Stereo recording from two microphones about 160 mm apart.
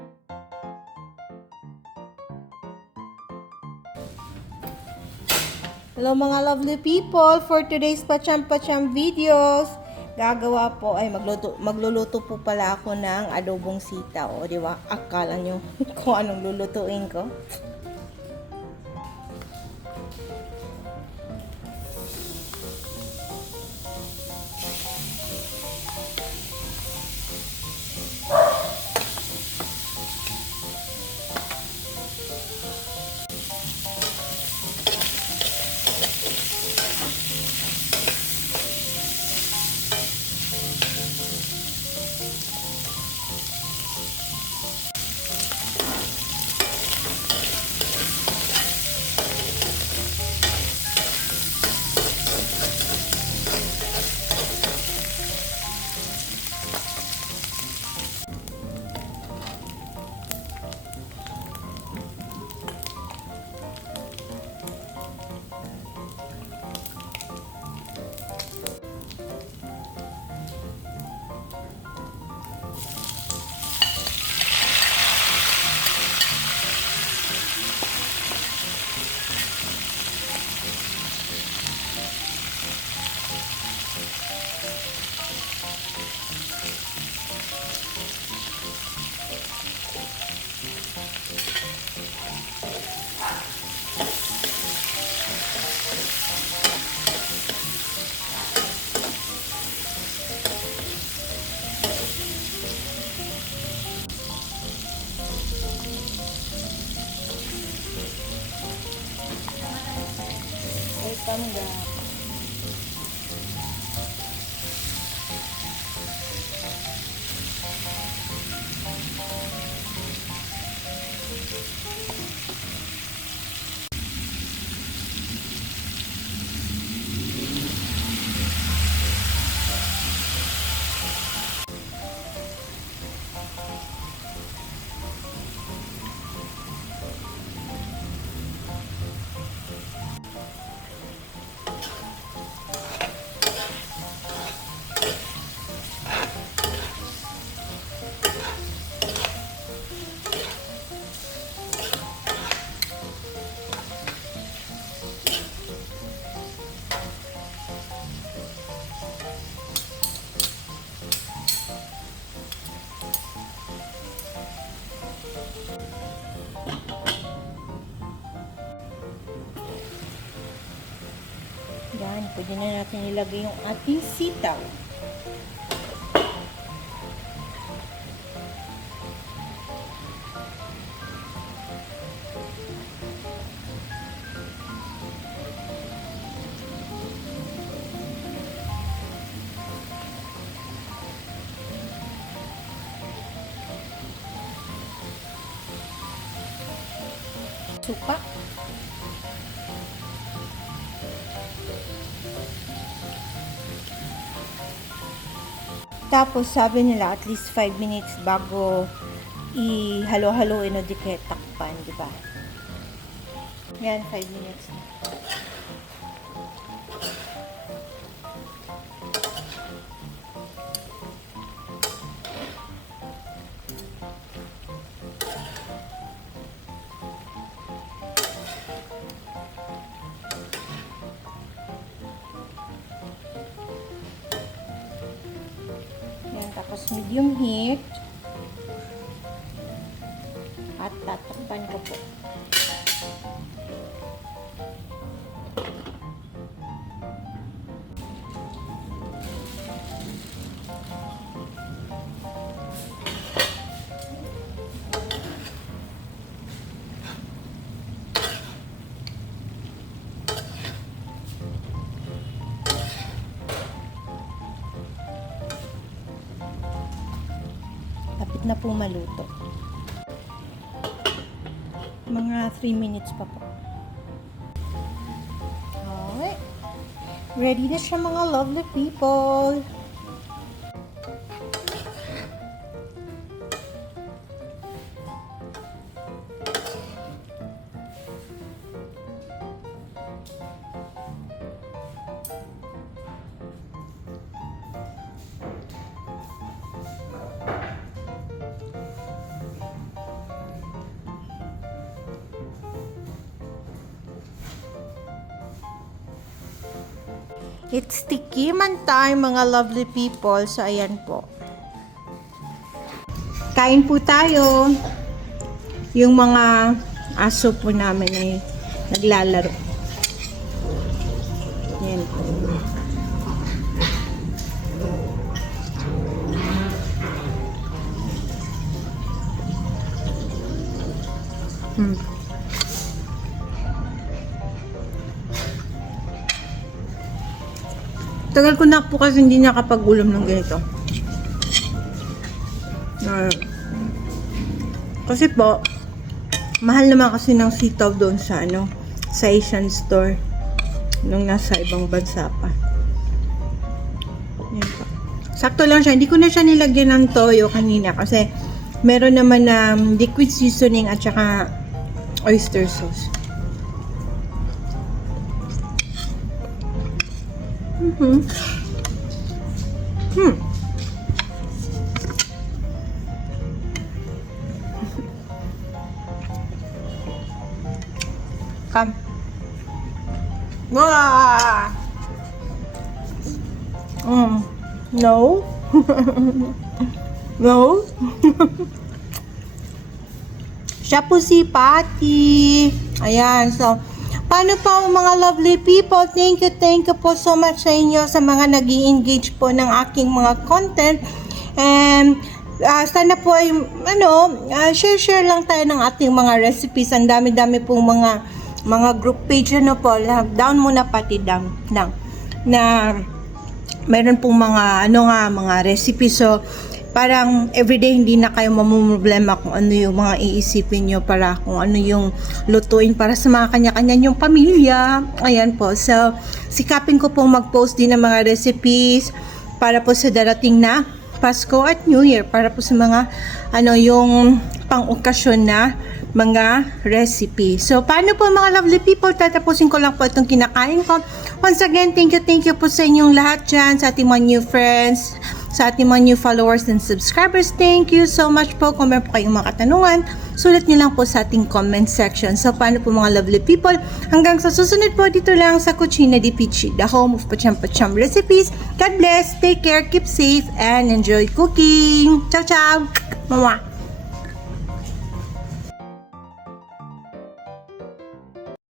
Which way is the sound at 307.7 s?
10° right (ahead or behind).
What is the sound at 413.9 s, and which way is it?
A man's voice, 15° left (ahead or behind).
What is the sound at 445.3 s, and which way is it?
A woman's voice, 20° left (ahead or behind).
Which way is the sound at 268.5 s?
30° left (ahead or behind).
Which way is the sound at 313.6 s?
20° left (ahead or behind).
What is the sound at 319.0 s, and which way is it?
Speech, 20° left (ahead or behind).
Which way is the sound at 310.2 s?
20° right (ahead or behind).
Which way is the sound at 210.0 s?
35° left (ahead or behind).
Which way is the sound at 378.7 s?
Centre (ahead or behind).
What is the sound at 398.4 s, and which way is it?
Speech, 15° left (ahead or behind).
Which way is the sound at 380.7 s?
10° left (ahead or behind).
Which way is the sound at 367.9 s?
25° left (ahead or behind).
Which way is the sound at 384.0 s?
15° left (ahead or behind).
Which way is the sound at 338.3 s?
20° left (ahead or behind).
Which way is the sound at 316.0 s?
25° left (ahead or behind).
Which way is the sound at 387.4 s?
10° left (ahead or behind).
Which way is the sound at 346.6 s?
20° left (ahead or behind).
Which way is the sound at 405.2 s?
15° left (ahead or behind).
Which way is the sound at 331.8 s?
20° left (ahead or behind).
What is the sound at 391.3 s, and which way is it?
A woman's voice, 10° left (ahead or behind).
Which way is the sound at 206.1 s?
25° left (ahead or behind).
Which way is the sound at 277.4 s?
25° left (ahead or behind).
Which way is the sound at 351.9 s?
20° left (ahead or behind).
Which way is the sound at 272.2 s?
40° left (ahead or behind).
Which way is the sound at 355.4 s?
20° left (ahead or behind).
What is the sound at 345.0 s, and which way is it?
A man's voice, 20° left (ahead or behind).